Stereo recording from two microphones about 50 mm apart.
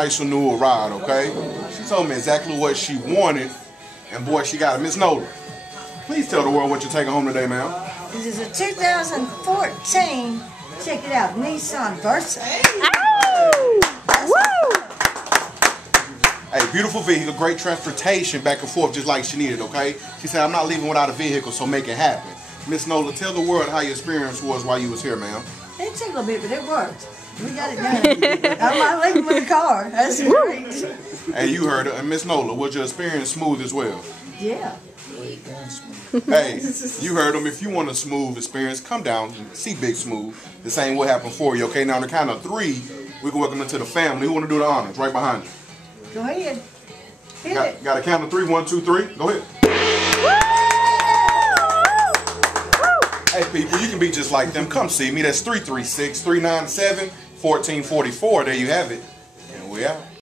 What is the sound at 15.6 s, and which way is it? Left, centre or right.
Clapping, right.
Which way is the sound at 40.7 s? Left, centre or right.
Centre.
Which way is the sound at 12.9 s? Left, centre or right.
Centre.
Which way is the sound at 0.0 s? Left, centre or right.
Centre.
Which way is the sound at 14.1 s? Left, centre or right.
Centre.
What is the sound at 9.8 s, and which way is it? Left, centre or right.
Speech, centre.